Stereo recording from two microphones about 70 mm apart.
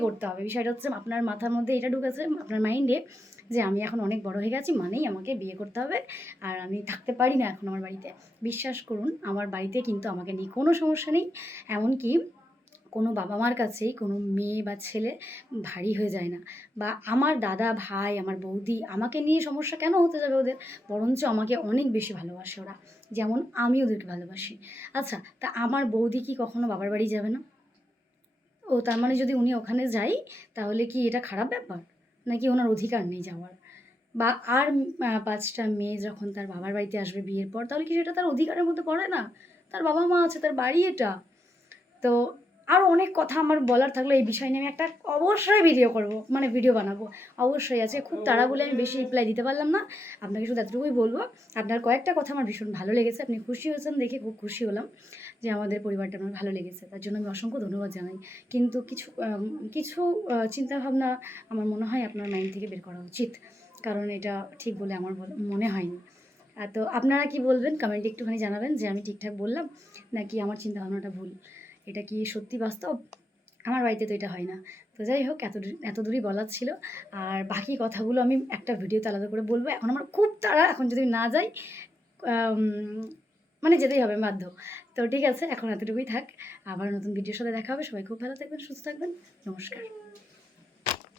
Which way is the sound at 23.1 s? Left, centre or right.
Right.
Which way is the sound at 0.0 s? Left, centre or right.
Right.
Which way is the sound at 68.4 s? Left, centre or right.
Right.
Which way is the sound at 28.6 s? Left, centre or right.
Right.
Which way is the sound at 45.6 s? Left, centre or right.
Right.